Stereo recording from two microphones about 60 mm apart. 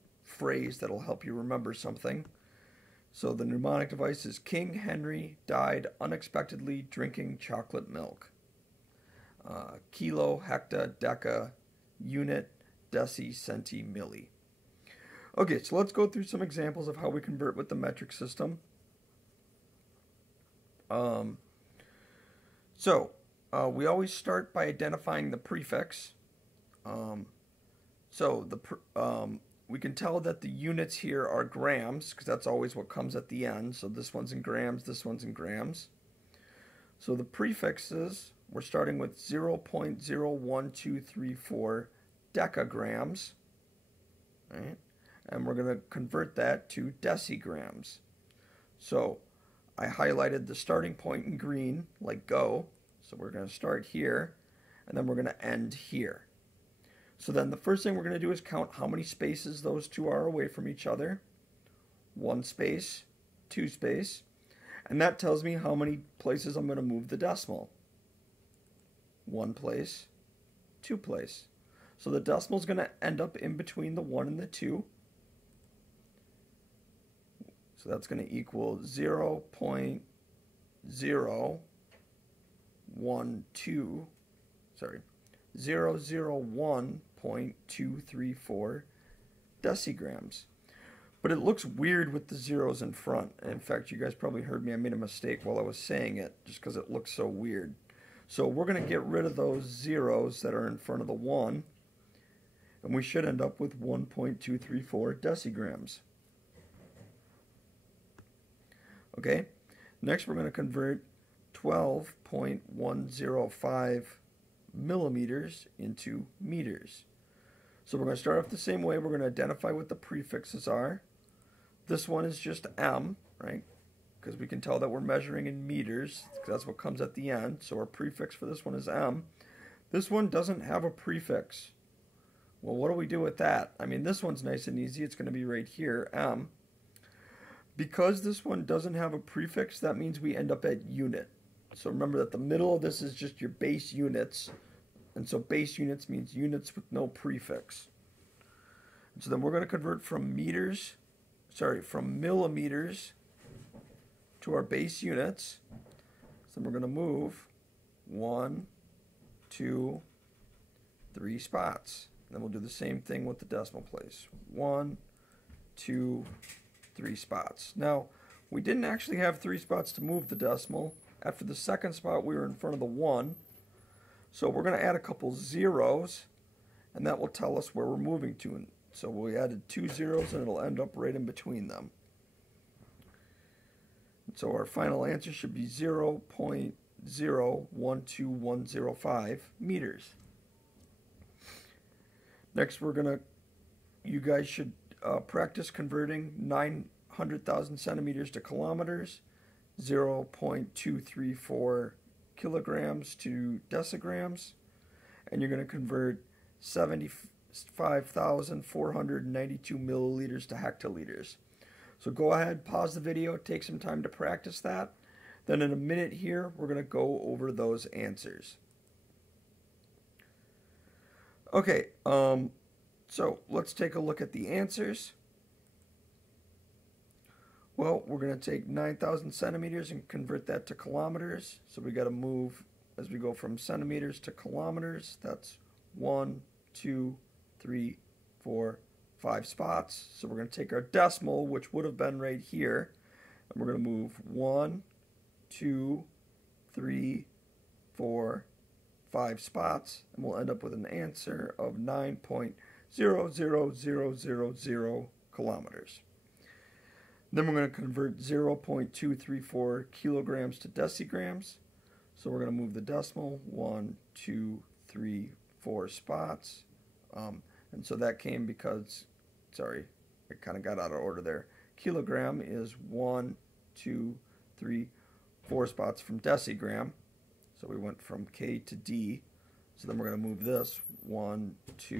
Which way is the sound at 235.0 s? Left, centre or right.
Centre.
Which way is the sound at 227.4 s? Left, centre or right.
Centre.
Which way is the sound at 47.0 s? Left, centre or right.
Centre.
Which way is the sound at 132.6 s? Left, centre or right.
Centre.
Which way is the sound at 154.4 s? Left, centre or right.
Centre.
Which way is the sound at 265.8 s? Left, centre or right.
Centre.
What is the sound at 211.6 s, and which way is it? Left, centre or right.
Speech, centre.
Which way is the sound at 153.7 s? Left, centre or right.
Left.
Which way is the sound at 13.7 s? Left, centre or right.
Centre.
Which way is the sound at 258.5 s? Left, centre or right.
Centre.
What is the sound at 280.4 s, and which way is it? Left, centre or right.
Speech, centre.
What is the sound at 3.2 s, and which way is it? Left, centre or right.
Speech, centre.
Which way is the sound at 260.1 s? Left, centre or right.
Centre.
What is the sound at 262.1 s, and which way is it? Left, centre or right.
Speech, centre.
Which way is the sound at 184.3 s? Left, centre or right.
Centre.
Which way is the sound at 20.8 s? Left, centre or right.
Centre.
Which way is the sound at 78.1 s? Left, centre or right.
Centre.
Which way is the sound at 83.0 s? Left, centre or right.
Centre.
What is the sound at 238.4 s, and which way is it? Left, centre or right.
Speech, centre.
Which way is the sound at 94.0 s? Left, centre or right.
Centre.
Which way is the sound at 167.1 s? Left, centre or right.
Centre.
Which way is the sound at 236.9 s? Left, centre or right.
Centre.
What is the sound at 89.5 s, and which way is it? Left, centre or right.
Speech, centre.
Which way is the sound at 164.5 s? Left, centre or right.
Centre.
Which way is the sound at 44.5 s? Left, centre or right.
Centre.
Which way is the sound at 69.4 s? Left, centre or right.
Centre.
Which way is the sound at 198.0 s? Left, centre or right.
Centre.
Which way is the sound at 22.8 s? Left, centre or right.
Centre.